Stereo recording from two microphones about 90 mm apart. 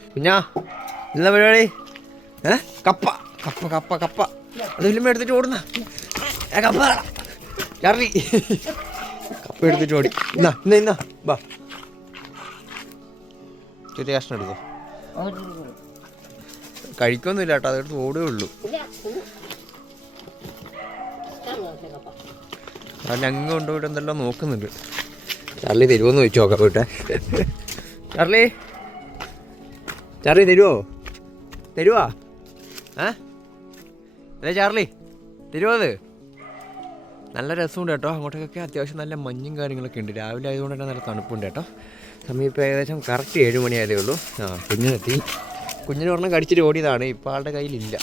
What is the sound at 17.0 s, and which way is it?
Speech, 5° left (ahead or behind).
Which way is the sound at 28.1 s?
15° left (ahead or behind).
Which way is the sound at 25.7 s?
Centre (ahead or behind).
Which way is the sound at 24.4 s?
Centre (ahead or behind).